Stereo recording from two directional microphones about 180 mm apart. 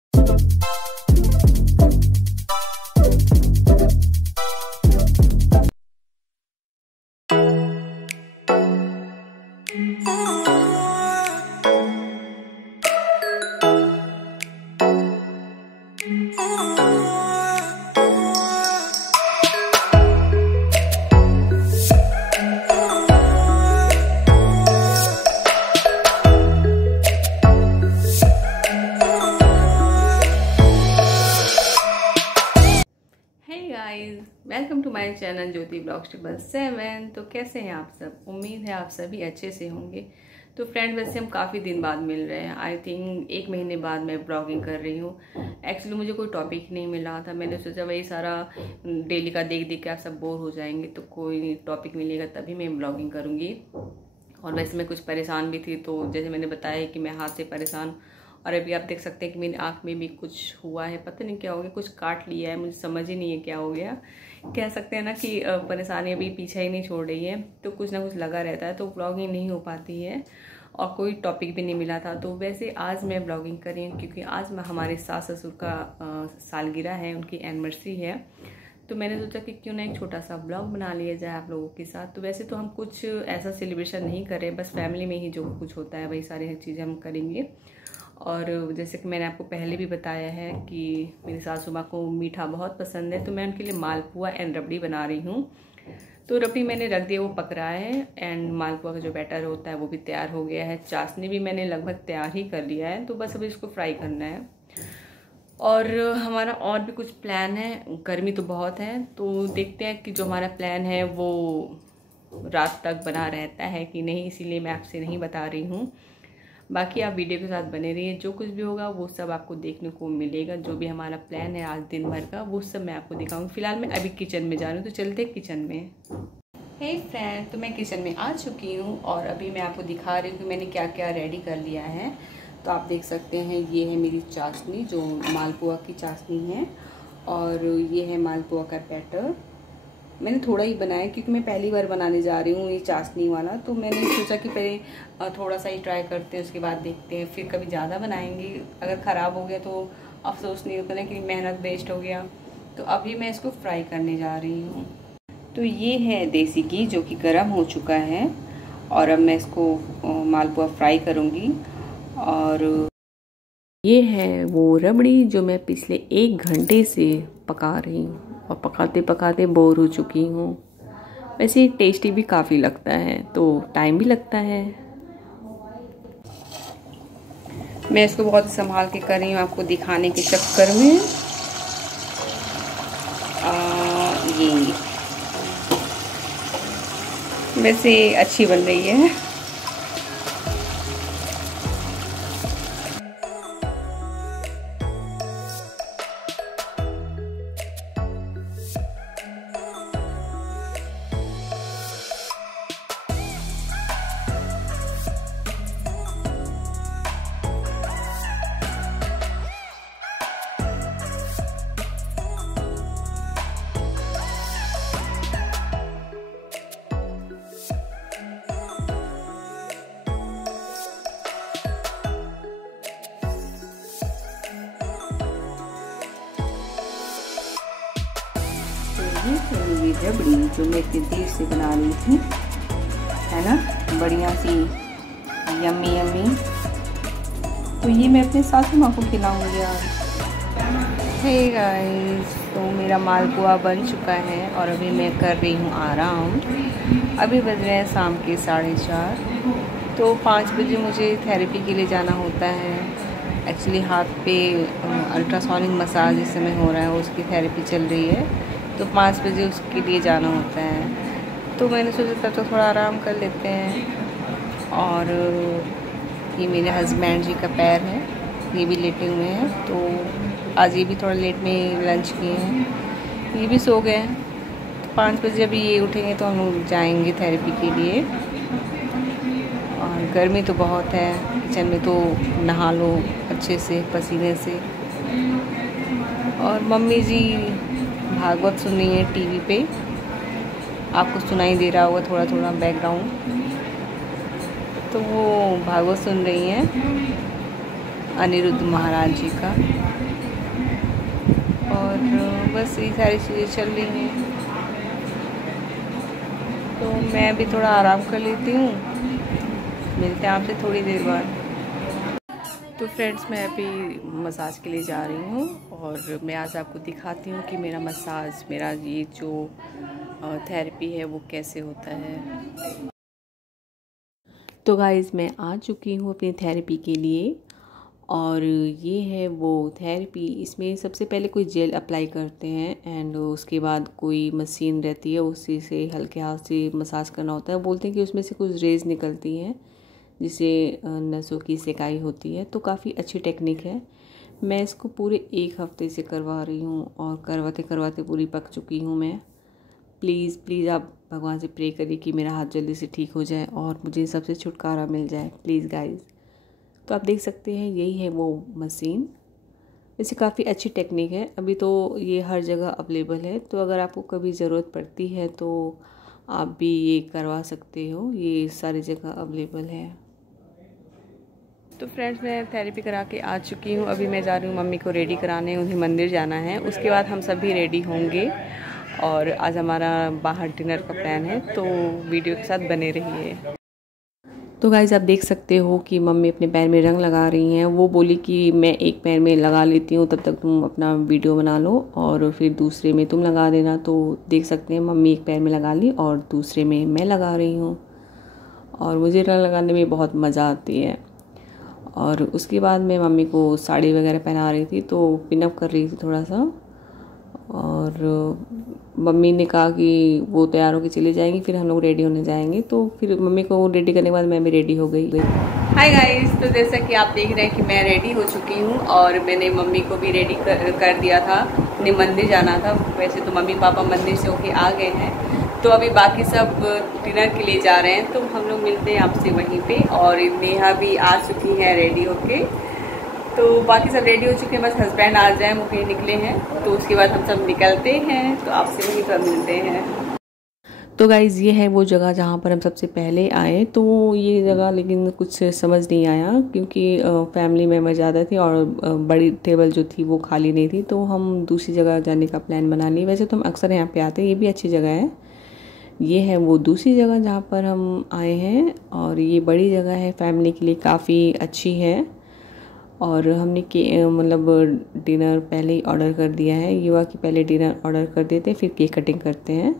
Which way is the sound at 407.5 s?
35° left (ahead or behind).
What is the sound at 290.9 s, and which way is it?
Speech, 5° right (ahead or behind).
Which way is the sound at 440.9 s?
45° left (ahead or behind).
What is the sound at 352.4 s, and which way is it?
A woman's voice, 35° left (ahead or behind).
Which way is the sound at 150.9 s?
Centre (ahead or behind).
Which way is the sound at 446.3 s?
35° left (ahead or behind).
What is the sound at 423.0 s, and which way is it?
Speech, centre (ahead or behind).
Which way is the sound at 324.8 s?
45° left (ahead or behind).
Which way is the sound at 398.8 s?
35° left (ahead or behind).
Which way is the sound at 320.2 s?
Centre (ahead or behind).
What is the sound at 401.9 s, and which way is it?
Speech, 35° left (ahead or behind).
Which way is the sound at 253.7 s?
5° right (ahead or behind).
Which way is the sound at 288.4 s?
5° right (ahead or behind).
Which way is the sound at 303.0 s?
5° right (ahead or behind).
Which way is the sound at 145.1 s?
Centre (ahead or behind).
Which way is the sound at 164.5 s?
25° left (ahead or behind).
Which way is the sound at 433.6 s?
10° right (ahead or behind).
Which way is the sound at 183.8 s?
5° right (ahead or behind).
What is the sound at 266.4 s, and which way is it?
Speech, 5° right (ahead or behind).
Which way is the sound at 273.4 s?
5° right (ahead or behind).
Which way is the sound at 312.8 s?
Centre (ahead or behind).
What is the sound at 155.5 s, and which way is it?
A woman's voice, 5° right (ahead or behind).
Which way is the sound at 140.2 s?
20° left (ahead or behind).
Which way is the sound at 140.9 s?
20° left (ahead or behind).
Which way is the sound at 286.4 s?
5° right (ahead or behind).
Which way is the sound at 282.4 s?
5° right (ahead or behind).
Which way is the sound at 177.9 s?
5° right (ahead or behind).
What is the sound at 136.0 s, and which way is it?
A woman's voice, 25° left (ahead or behind).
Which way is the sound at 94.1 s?
10° right (ahead or behind).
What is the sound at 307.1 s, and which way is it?
Speech, 5° right (ahead or behind).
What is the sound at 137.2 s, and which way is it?
A woman's voice, 25° left (ahead or behind).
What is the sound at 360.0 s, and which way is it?
A woman's voice, 35° left (ahead or behind).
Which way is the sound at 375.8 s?
5° right (ahead or behind).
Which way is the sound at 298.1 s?
5° right (ahead or behind).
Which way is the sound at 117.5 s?
10° right (ahead or behind).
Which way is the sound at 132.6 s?
20° left (ahead or behind).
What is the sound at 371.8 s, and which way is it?
A woman's voice, 5° right (ahead or behind).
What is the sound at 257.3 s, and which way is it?
Speech, 5° right (ahead or behind).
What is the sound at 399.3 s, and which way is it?
Speech, 35° left (ahead or behind).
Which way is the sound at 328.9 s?
40° left (ahead or behind).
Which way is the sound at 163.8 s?
25° left (ahead or behind).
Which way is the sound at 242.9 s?
5° right (ahead or behind).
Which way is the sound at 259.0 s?
5° right (ahead or behind).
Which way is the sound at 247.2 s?
10° right (ahead or behind).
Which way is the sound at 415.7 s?
5° right (ahead or behind).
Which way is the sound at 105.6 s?
5° right (ahead or behind).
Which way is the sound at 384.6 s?
45° left (ahead or behind).